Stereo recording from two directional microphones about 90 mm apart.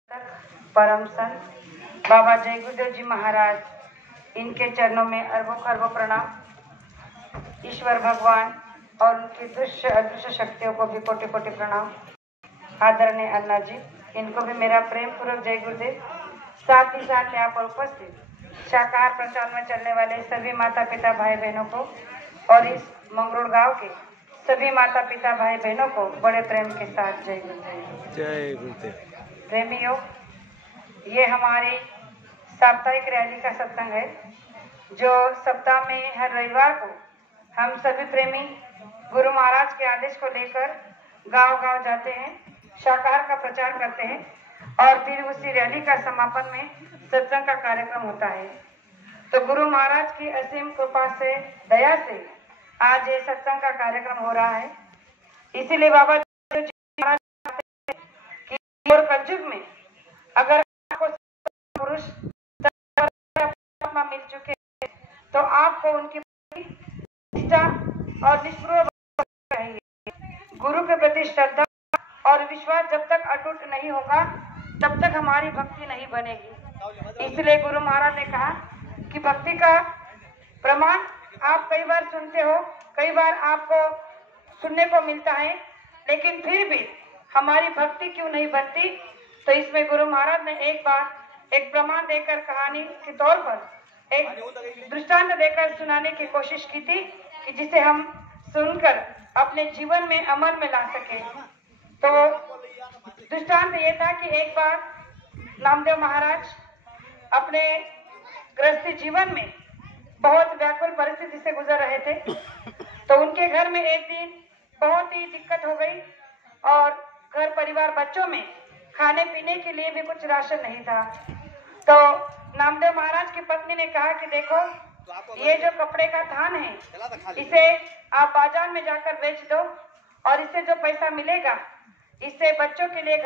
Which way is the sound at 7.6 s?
25° right (ahead or behind).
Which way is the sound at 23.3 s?
25° right (ahead or behind).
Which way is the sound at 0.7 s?
25° right (ahead or behind).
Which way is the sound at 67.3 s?
30° right (ahead or behind).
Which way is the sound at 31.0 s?
35° right (ahead or behind).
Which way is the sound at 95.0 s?
50° right (ahead or behind).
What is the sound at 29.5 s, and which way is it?
A woman's voice, 30° right (ahead or behind).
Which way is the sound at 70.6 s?
25° right (ahead or behind).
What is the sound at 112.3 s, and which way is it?
Chuckle, 60° left (ahead or behind).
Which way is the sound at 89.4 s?
50° right (ahead or behind).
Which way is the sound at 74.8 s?
5° right (ahead or behind).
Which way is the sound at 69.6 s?
25° right (ahead or behind).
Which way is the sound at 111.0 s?
40° right (ahead or behind).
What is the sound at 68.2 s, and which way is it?
A man's voice, 35° right (ahead or behind).